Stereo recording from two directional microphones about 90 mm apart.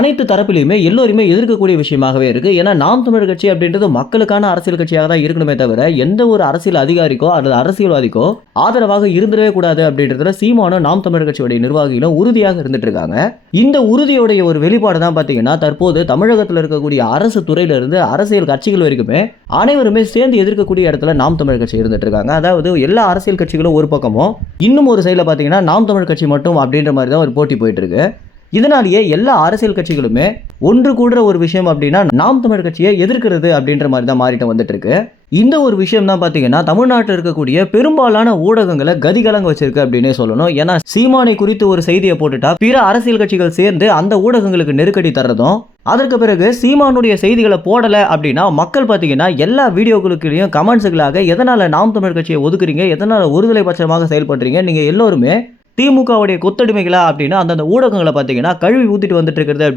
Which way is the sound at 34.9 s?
55° left (ahead or behind).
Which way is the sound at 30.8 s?
40° left (ahead or behind).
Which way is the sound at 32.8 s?
40° left (ahead or behind).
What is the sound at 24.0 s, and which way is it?
Speech, 60° left (ahead or behind).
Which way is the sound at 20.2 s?
90° left.